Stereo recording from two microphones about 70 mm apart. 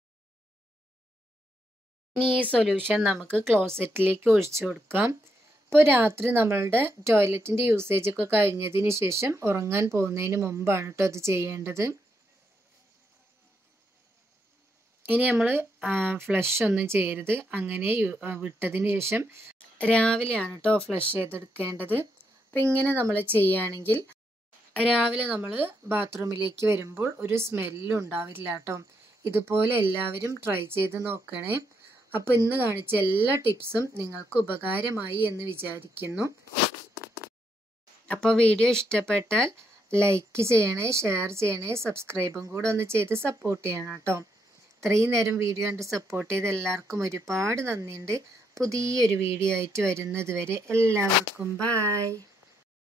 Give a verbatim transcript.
ഇനി ഈ സൊല്യൂഷൻ നമുക്ക് ക്ലോസറ്റിലേക്ക് ഒഴിച്ചു കൊടുക്കാം. ഇപ്പോൾ രാത്രി നമ്മളുടെ ടോയ്ലറ്റിൻ്റെ യൂസേജ് ഒക്കെ കഴിഞ്ഞതിന് ശേഷം ഉറങ്ങാൻ പോകുന്നതിന് മുമ്പാണ് കേട്ടോ അത് ചെയ്യേണ്ടത്. ഇനി നമ്മൾ ഫ്ലഷ് ഒന്നും ചെയ്യരുത്. അങ്ങനെ വിട്ടതിന് ശേഷം രാവിലെയാണ് കേട്ടോ ഫ്ലഷ് ചെയ്തെടുക്കേണ്ടത്. അപ്പം ഇങ്ങനെ നമ്മൾ ചെയ്യുകയാണെങ്കിൽ രാവിലെ നമ്മൾ ബാത്റൂമിലേക്ക് വരുമ്പോൾ ഒരു സ്മെല്ലും ഉണ്ടാവില്ല കേട്ടോ. ഇതുപോലെ എല്ലാവരും ട്രൈ ചെയ്ത് നോക്കണേ. അപ്പോൾ ഇന്ന് കാണിച്ച എല്ലാ ടിപ്സും നിങ്ങൾക്ക് ഉപകാരമായി എന്ന് വിചാരിക്കുന്നു. അപ്പോൾ വീഡിയോ ഇഷ്ടപ്പെട്ടാൽ ലൈക്ക് ചെയ്യണേ, ഷെയർ ചെയ്യണേ, സബ്സ്ക്രൈബും കൂടെ ഒന്ന് ചെയ്ത് സപ്പോർട്ട് ചെയ്യണം കേട്ടോ. ഇത്രയും നേരം വീഡിയോ കണ്ട് സപ്പോർട്ട് ചെയ്ത് എല്ലാവർക്കും ഒരുപാട് നന്ദിയുണ്ട്. പുതിയൊരു വീഡിയോ ആയിട്ട് വരുന്നത് വരെ എല്ലാവർക്കും ബൈ.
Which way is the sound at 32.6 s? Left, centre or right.
Right.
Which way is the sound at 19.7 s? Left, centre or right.
Centre.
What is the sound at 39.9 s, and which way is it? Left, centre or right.
Speech, right.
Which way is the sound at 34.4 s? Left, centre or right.
Right.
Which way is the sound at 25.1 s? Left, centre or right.
Right.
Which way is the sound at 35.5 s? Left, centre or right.
Right.